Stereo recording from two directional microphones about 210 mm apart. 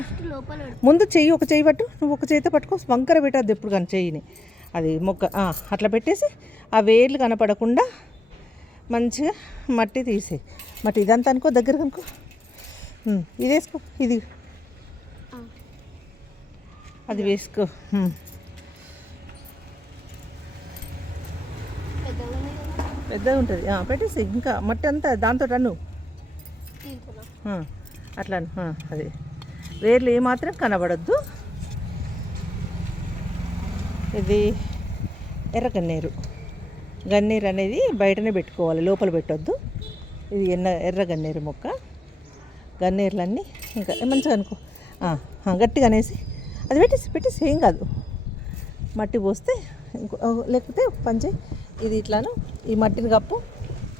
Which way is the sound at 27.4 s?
10° left (ahead or behind).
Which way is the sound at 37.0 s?
Centre (ahead or behind).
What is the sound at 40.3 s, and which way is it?
A woman's voice, 15° right (ahead or behind).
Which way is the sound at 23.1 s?
20° right (ahead or behind).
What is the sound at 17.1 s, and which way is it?
Speech, 5° left (ahead or behind).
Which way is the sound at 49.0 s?
5° left (ahead or behind).